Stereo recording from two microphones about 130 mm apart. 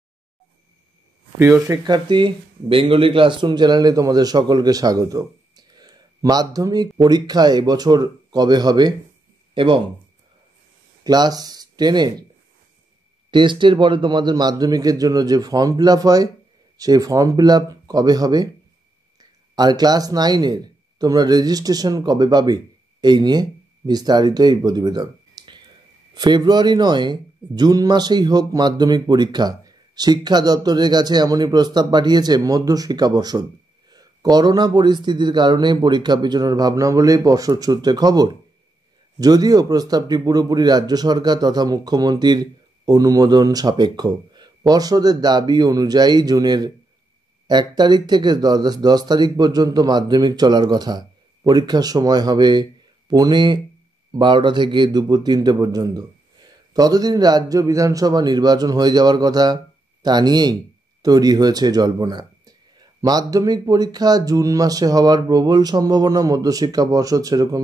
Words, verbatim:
প্রিয় শিক্ষার্থী, Bengali classroom চ্যানেলে তোমাদের সকলকে স্বাগত। মাধ্যমিক পরীক্ষা এবছর কবে হবে এবং ক্লাস টেনের টেস্টের পরে তোমাদের মাধ্যমিকের জন্য যে ফর্ম ফিল আপ হয় সেই ফর্ম ফিল আপ কবে হবে, আর ক্লাস নাইনের তোমরা রেজিস্ট্রেশন কবে পাবে, এই নিয়ে বিস্তারিত এই প্রতিবেদন। ফেব্রুয়ারি নয় জুন মাসেই হোক মাধ্যমিক পরীক্ষা, শিক্ষা দপ্তরের কাছে এমনই প্রস্তাব পাঠিয়েছে মধ্য শিক্ষা পর্ষদ। করোনা পরিস্থিতির কারণে পরীক্ষা পিছনের ভাবনা বলে পর্ষদ সূত্রে খবর। যদিও প্রস্তাবটি পুরোপুরি রাজ্য সরকার তথা মুখ্যমন্ত্রীর অনুমোদন সাপেক্ষ। পর্ষদের দাবি অনুযায়ী জুনের এক তারিখ থেকে দশ তারিখ পর্যন্ত মাধ্যমিক চলার কথা। পরীক্ষার সময় হবে পৌনে বারোটা থেকে দুপুর তিনটে পর্যন্ত। ততদিন রাজ্য বিধানসভা নির্বাচন হয়ে যাওয়ার কথা, তা নিয়েই তৈরি হয়েছে জল্পনা। মাধ্যমিক পরীক্ষা জুন মাসে হওয়ার প্রবল সম্ভাবনা মধ্যশিক্ষা পর্ষদ সেরকম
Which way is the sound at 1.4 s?
20° right (ahead or behind).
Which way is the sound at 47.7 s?
35° right (ahead or behind).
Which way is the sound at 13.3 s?
40° right (ahead or behind).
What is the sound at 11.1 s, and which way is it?
Speech, 30° right (ahead or behind).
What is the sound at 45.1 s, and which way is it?
Speech, 30° right (ahead or behind).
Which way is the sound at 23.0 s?
35° right (ahead or behind).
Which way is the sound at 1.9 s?
40° right (ahead or behind).